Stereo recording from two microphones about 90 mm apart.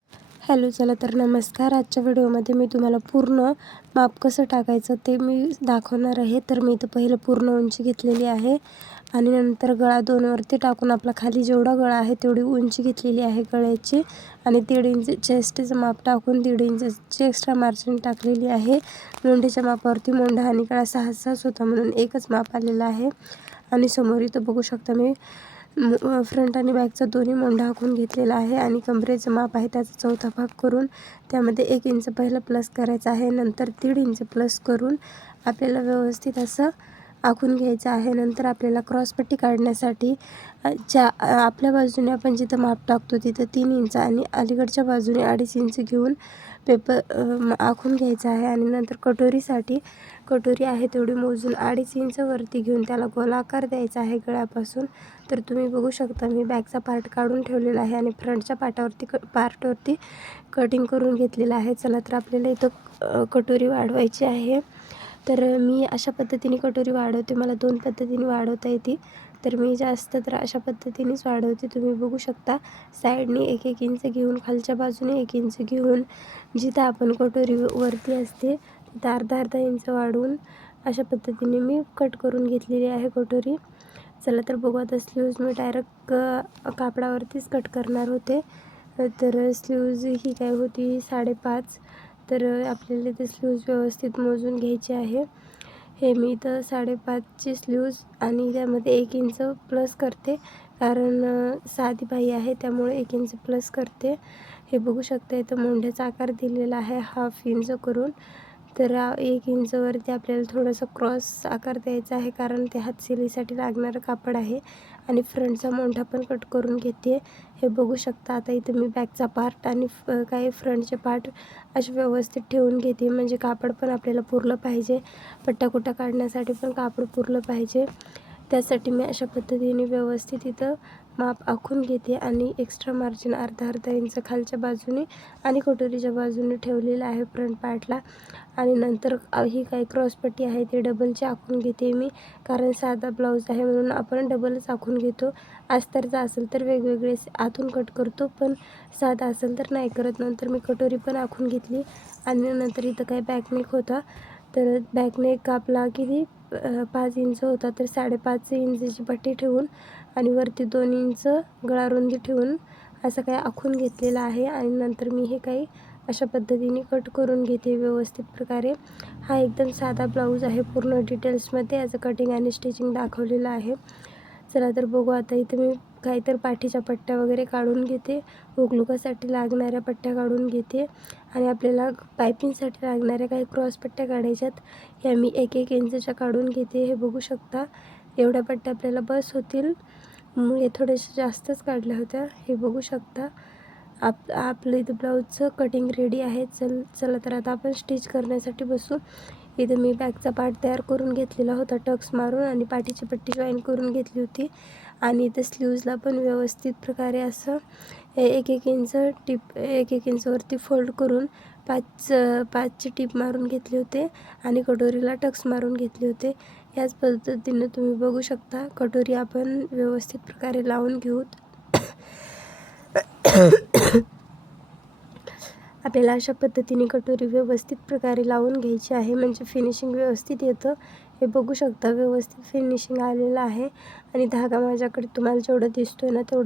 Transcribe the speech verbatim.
Hello, चला तर नमस्कार. आजच्या व्हिडिओमध्ये मी तुम्हाला पूर्ण माप कसं टाकायचं ते मी दाखवणार आहे. तर मी इथं पहिलं पूर्ण उंची घेतलेली आहे आणि नंतर गळा दोनवरती टाकून आपला खाली जेवढा गळा आहे तेवढी उंची घेतलेली आहे गळ्याची आणि दीड इंच चेस्टचं माप टाकून दीड इंचची एक्स्ट्रा मार्जिन टाकलेली आहे. लोंढीच्या मापावरती मोंढा आणि गळा सहा सहाच होता म्हणून एकच माप आलेला आहे. आणि समोर इथं बघू शकता मी फ्रंट आणि बॅकचा दोन्ही मोंढा आखून घेतलेला आहे आणि कमरेचं माप आहे त्याचा चौथा भाग करून त्यामध्ये एक इंच पहिलं प्लस करायचं आहे. नंतर दीड इंच प्लस करून आपल्याला व्यवस्थित असं आखून घ्यायचं आहे. नंतर आपल्याला क्रॉसपट्टी काढण्यासाठी ज्या आपल्या बाजूने आपण जिथं माप टाकतो तिथं तीन इंच आणि अलीकडच्या बाजूने अडीच इंच घेऊन पेपर आखून घ्यायचं आहे. आणि नंतर कटोरीसाठी कटोरी आहे तेवढी मोजून अडीच इंच वरती घेऊन त्याला गोलाकार द्यायचा आहे गळ्यापासून. तर तुम्ही बघू शकता मी बॅकचा पार्ट काढून ठेवलेला आहे आणि फ्रंटच्या पार्टावरती क पार्टवरती कटिंग करून घेतलेलं आहे. चला तर आपल्याला इथं कटोरी वाढवायची आहे. तर मी अशा पद्धतीने कटोरी वाढवते. मला दोन पद्धतीने वाढवता येते तर मी जास्त तर अशा पद्धतीनेच वाढवते. तुम्ही बघू शकता साईडने एक एक इंच घेऊन खालच्या बाजूने एक इंच घेऊन जिथं आपण कटोरी वरती असते तिथं अर्धा अर्धा इंच वाढवून अशा पद्धतीने मी कट करून घेतलेली आहे कटोरी. चला तर बघू आता स्लीव्ज मी डायरेक्ट कापडावरतीच कट करणार होते. तर स्लीव्ज ही काय होती साडेपाच. तर आपल्याला ते स्लीव्ज व्यवस्थित मोजून घ्यायचे आहे. हे मी इथं साडेपाचची स्लीव्ज आणि त्यामध्ये एक इंच प्लस करते कारण साधी बाही आहे त्यामुळे एक इंच प्लस करते. हे बघू शकता इथं मोंढ्याचा आकार दिलेला आहे हाफ इंच करून. तर एक इंचवरती आपल्याला थोडंसं क्रॉस आकार द्यायचा आहे कारण ते हातशिलाईसाठी लागणारं कापड आहे. आणि फ्रंटचा मोंढा पण कट करून घेते. हे बघू शकता आता इथं मी बॅकचा पार्ट आणि काही फ्रंटचे पार्ट असे व्यवस्थित ठेवून घेते म्हणजे कापड पण आपल्याला पुरलं पाहिजे. पट्टाकुट्टा काढण्यासाठी पण कापड पुरलं पाहिजे. त्यासाठी मी अशा पद्धतीने व्यवस्थित इथं माप आखून घेते आणि एक्स्ट्रा मार्जिन अर्धा अर्धा इंच खालच्या बाजूने आणि कटोरीच्या बाजूने ठेवलेलं आहे फ्रंट पार्टला. आणि नंतर ही काही क्रॉसपट्टी आहे ती डबलची आखून घेते मी कारण साधा ब्लाऊज आहे म्हणून आपण डबलच आखून घेतो. अस्तरचा असेल तर वेगवेगळे आतून कट करतो पण साधा असेल तर नाही करत. नंतर मी कटोरी पण आखून घेतली आणि नंतर इथं काही बॅकनेक होता तर बॅकनेक आपला किती पाच इंच होता तर साडेपाच इंचची पट्टी ठेवून आणि वरती दोन इंच गळा रुंदी ठेवून असं काही आखून घेतलेलं आहे. आणि नंतर मी हे काही अशा पद्धतीने कट करून घेते व्यवस्थित प्रकारे. हा एकदम साधा ब्लाऊज आहे. पूर्ण डिटेल्समध्ये याचं कटिंग आणि स्टिचिंग दाखवलेलं आहे. चला तर बघू आता इथं मी काहीतरी पाठीच्या पट्ट्या वगैरे काढून घेते. हुकलुकासाठी लागणाऱ्या पट्ट्या काढून घेते आणि आपल्याला पायपिंगसाठी लागणाऱ्या काही क्रॉस पट्ट्या काढायच्यात. ह्या मी एक एक इंचच्या काढून घेते. हे बघू शकता एवढ्या पट्ट्या आपल्याला बस होतील. हे थोड्याशा जास्तच काढल्या होत्या. हे बघू शकता आप आपलं इथं ब्लाऊजचं कटिंग रेडी आहे. चल चला तर आता आपण स्टिच करण्यासाठी बसू. इथं मी बॅकचा पार्ट तयार करून घेतलेला होता टक्स मारून आणि पाठीची पट्टी जॉईन करून घेतली होती. आणि इथं स्लीव्जला पण व्यवस्थित प्रकारे असं एक एक इंच टिप एक एक इंचवरती फोल्ड करून पाच पाचची टिप मारून घेतले होते आणि कटोरीला टक्स मारून घेतले होते. याच पद्धतीने तुम्ही बघू शकता कटोरी आपण व्यवस्थित प्रकारे लावून घेऊत. आपल्याला अशा पद्धतीने कटोरी व्यवस्थित प्रकारे लावून घ्यायची आहे म्हणजे फिनिशिंग व्यवस्थित येतं. हे बघू शकता व्यवस्थित फिनिशिंग आलेलं आहे आणि धागा माझ्याकडे तुम्हाला जेवढं दिसतोय ना तेवढं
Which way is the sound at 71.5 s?
40° right (ahead or behind).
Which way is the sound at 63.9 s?
45° right (ahead or behind).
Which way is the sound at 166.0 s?
15° right (ahead or behind).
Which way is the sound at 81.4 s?
10° right (ahead or behind).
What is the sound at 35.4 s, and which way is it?
A woman's voice, 35° right (ahead or behind).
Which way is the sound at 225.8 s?
20° right (ahead or behind).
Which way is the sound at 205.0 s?
15° right (ahead or behind).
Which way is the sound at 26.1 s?
25° right (ahead or behind).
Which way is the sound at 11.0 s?
35° right (ahead or behind).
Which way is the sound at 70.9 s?
40° right (ahead or behind).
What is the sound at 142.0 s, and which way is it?
A woman's voice, 15° right (ahead or behind).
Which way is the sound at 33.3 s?
15° right (ahead or behind).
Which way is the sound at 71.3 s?
50° right (ahead or behind).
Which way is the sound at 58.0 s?
15° right (ahead or behind).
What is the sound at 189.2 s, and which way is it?
Speech, 15° right (ahead or behind).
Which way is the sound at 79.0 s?
20° right (ahead or behind).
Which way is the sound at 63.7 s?
65° right (ahead or behind).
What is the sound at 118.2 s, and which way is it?
A woman's voice, 20° right (ahead or behind).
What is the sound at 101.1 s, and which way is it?
Speech, 5° right (ahead or behind).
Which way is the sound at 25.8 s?
15° right (ahead or behind).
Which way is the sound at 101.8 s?
15° right (ahead or behind).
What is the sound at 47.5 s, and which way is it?
Speech, 35° right (ahead or behind).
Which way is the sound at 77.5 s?
60° right (ahead or behind).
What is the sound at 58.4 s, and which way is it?
Speech, 25° right (ahead or behind).